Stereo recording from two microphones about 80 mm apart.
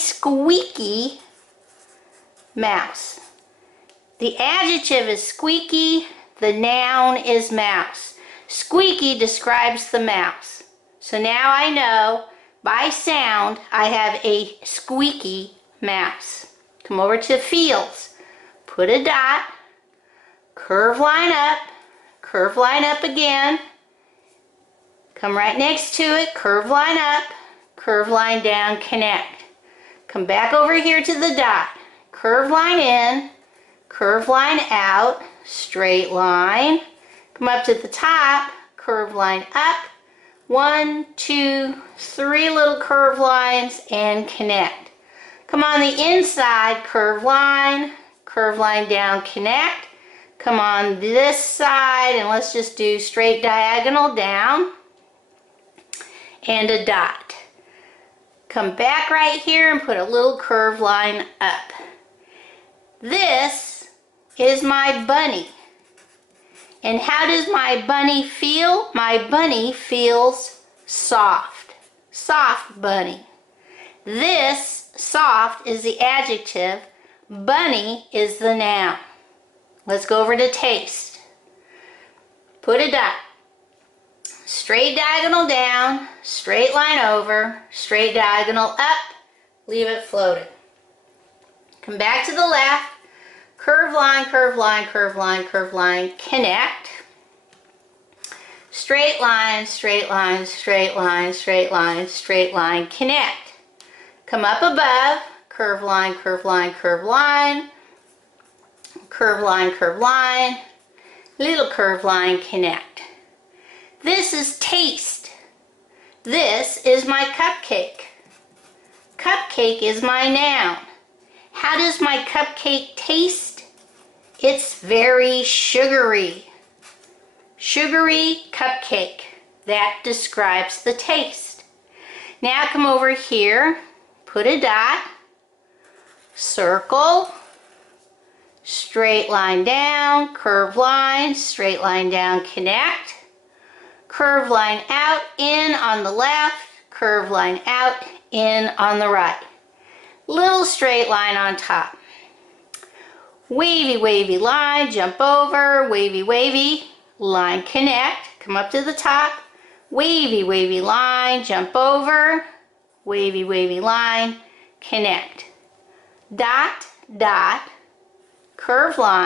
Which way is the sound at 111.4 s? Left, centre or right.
Centre.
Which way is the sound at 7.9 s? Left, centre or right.
Centre.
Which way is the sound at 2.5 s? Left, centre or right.
Centre.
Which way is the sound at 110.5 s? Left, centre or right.
Centre.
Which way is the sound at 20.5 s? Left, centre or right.
Centre.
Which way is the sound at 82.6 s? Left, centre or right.
Centre.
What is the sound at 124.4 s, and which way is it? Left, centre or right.
A woman's voice, centre.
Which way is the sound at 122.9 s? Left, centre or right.
Centre.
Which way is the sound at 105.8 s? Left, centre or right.
Centre.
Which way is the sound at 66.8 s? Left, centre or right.
Centre.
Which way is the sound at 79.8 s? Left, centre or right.
Centre.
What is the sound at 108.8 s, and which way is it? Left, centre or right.
Speech, centre.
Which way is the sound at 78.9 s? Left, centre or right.
Centre.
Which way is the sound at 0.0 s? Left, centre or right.
Centre.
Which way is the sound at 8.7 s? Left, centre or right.
Centre.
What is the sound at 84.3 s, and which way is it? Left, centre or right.
Rub, centre.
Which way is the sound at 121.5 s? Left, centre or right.
Centre.